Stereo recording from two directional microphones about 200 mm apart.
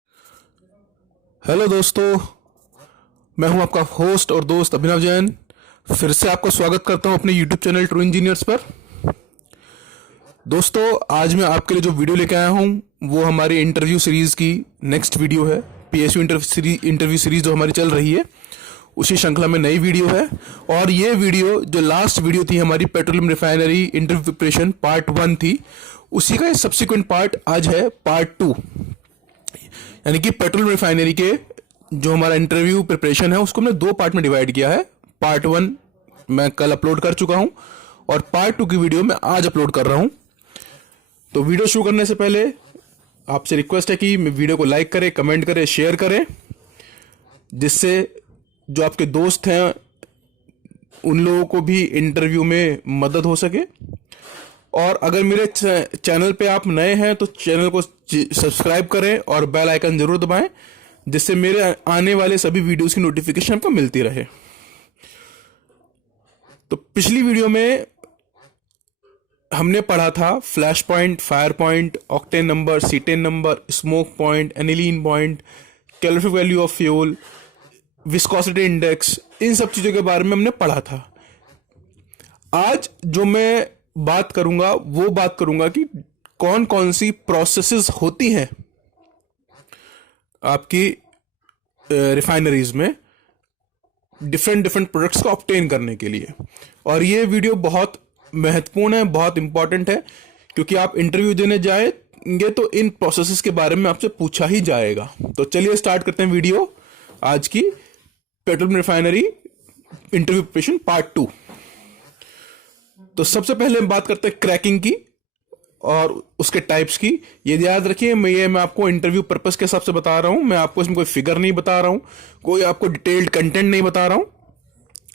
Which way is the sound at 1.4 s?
50° right (ahead or behind).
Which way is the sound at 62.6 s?
45° right (ahead or behind).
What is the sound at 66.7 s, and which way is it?
Speech, 45° right (ahead or behind).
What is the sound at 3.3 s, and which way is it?
Speech, 40° right (ahead or behind).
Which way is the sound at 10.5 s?
45° right (ahead or behind).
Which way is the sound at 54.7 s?
45° right (ahead or behind).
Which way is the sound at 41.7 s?
40° right (ahead or behind).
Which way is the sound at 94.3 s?
45° right (ahead or behind).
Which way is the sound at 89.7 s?
50° right (ahead or behind).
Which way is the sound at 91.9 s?
50° right (ahead or behind).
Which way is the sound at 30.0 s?
55° right (ahead or behind).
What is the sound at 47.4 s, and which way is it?
A man's voice, 45° right (ahead or behind).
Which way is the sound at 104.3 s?
45° right (ahead or behind).